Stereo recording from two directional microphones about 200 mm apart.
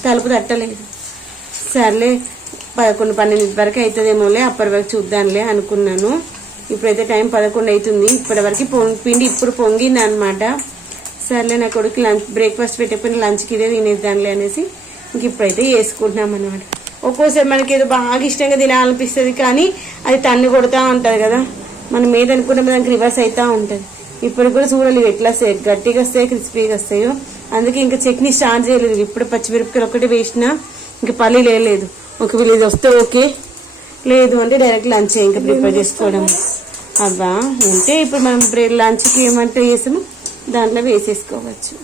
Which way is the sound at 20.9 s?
5° right (ahead or behind).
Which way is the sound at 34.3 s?
20° left (ahead or behind).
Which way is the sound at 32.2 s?
20° right (ahead or behind).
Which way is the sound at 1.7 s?
10° right (ahead or behind).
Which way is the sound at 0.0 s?
10° right (ahead or behind).